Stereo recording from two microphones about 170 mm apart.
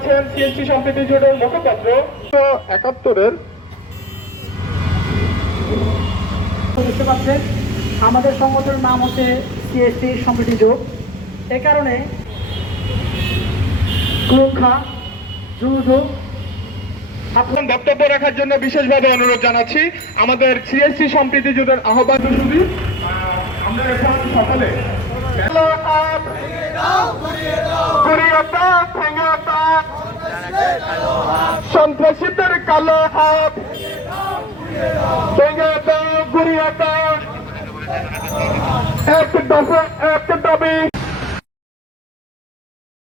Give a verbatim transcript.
CNC সম্প্রীতি জোটের মুখপাত্র একাত্তরের বুঝতে পারছেন আমাদের সংগঠনের নাম হচ্ছে সিএসসি সম্প্রীতি জোট। এ কারণে বক্তব্য রাখার জন্য বিশেষভাবে অনুরোধ জানাচ্ছি আমাদের সিএসসি সম্প্রীতি জোটের আহ্বান শুধু আমরা এখন সকালে সন্ত্রাসীদের কালো হাত ভেঙে দাও গুড়িয়ে দাও এক দফা এক দাবি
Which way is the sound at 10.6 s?
70° left (ahead or behind).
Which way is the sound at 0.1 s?
80° left.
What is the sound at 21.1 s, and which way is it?
A man's voice, 45° left (ahead or behind).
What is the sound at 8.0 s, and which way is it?
Speech, 75° left (ahead or behind).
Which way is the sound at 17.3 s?
70° left (ahead or behind).